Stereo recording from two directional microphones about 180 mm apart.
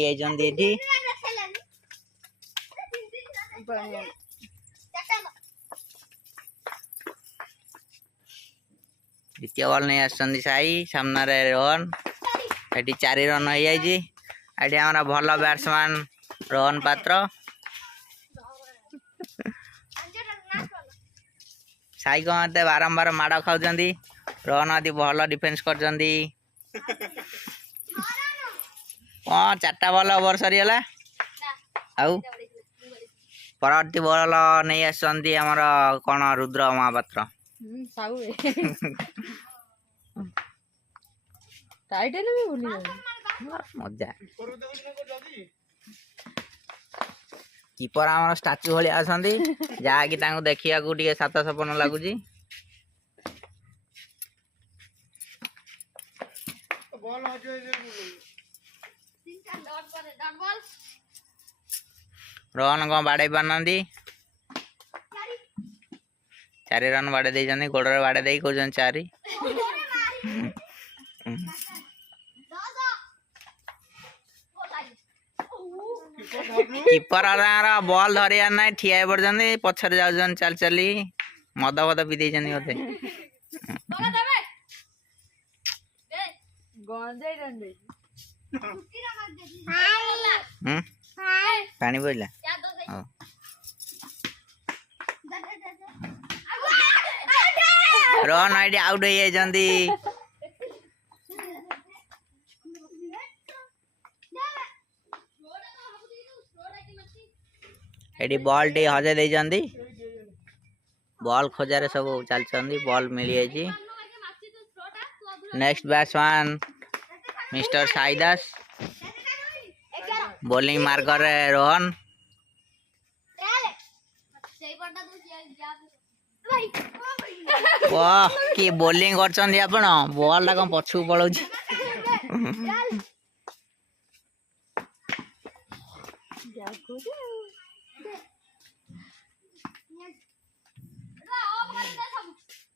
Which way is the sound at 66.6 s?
10° right (ahead or behind).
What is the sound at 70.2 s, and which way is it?
Speech, 5° left (ahead or behind).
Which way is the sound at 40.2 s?
5° right (ahead or behind).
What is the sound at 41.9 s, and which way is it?
Speech, 30° left (ahead or behind).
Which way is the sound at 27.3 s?
15° right (ahead or behind).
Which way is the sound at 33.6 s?
20° right (ahead or behind).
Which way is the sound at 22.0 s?
20° right (ahead or behind).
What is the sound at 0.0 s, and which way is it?
A child's voice, 40° right (ahead or behind).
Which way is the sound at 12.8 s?
Centre (ahead or behind).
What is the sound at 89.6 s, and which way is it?
A child's voice, centre (ahead or behind).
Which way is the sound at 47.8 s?
15° left (ahead or behind).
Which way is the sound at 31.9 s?
25° right (ahead or behind).